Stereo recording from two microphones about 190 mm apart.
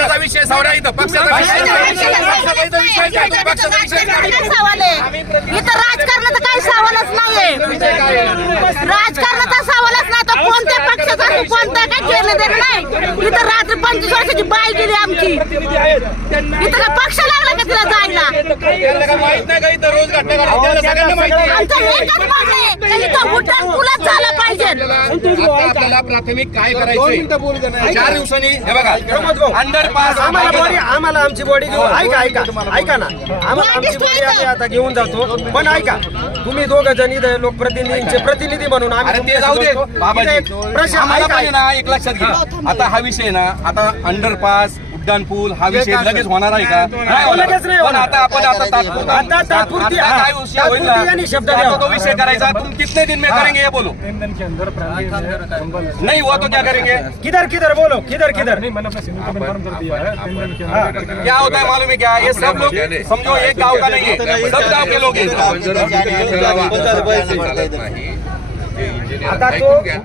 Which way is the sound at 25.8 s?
55° left (ahead or behind).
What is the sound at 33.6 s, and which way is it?
Speech, 45° right (ahead or behind).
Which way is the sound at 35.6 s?
5° right (ahead or behind).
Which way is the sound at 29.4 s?
5° right (ahead or behind).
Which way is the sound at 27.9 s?
50° left (ahead or behind).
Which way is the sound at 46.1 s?
15° right (ahead or behind).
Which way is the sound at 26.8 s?
25° left (ahead or behind).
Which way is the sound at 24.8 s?
55° left (ahead or behind).